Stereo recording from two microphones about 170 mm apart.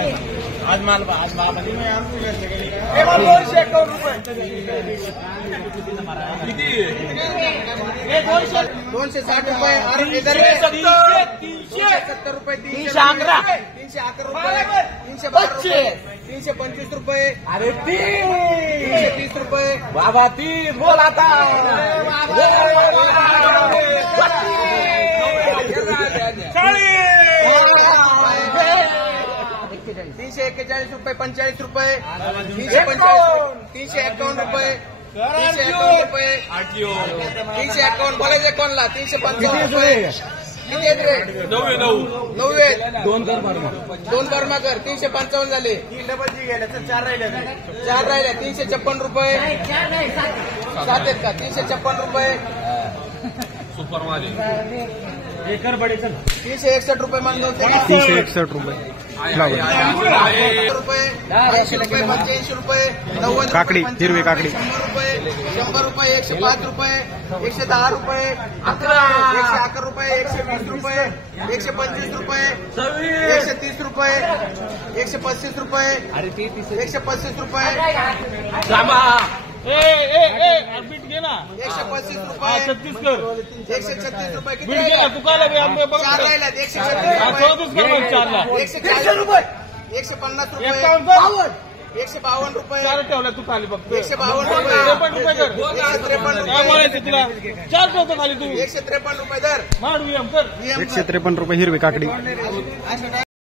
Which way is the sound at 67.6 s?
10° right (ahead or behind).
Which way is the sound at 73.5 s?
20° right (ahead or behind).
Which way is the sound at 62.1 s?
25° right (ahead or behind).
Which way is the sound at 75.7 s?
20° right (ahead or behind).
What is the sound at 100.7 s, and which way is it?
A man's voice, 20° right (ahead or behind).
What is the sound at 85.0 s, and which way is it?
A man's voice, 30° left (ahead or behind).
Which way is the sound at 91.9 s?
20° right (ahead or behind).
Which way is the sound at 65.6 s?
30° right (ahead or behind).